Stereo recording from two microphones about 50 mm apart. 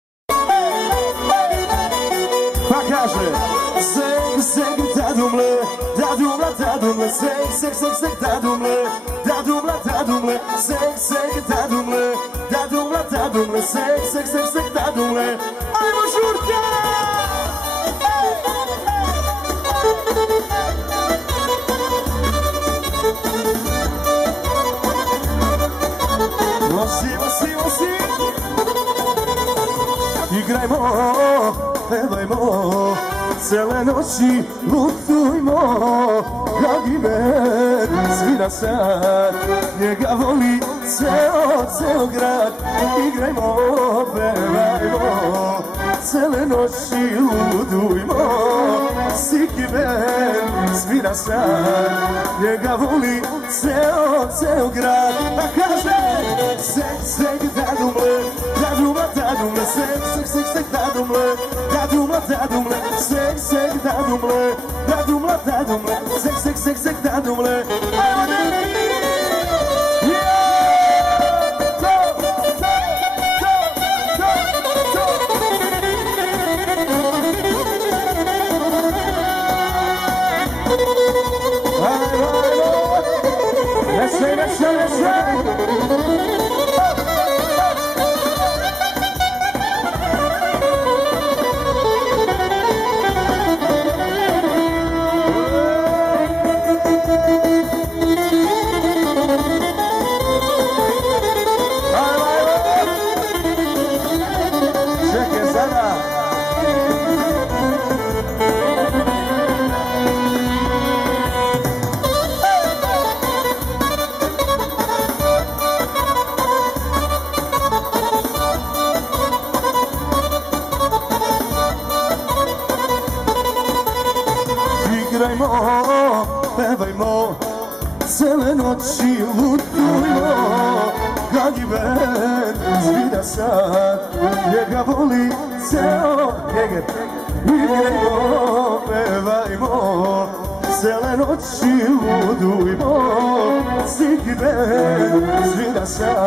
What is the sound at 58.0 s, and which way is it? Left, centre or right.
Music, centre.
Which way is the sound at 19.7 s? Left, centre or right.
Centre.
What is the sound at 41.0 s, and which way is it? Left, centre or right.
Music, centre.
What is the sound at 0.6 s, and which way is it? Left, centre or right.
Music, right.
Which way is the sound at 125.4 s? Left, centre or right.
Centre.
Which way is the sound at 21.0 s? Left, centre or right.
Centre.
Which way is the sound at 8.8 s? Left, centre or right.
Right.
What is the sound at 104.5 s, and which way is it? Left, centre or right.
Music, centre.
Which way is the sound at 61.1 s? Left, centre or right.
Centre.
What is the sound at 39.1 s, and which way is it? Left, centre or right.
Music, centre.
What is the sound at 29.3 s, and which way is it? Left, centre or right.
Music, centre.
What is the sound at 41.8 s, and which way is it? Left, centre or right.
Music, centre.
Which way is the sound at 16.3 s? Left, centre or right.
Right.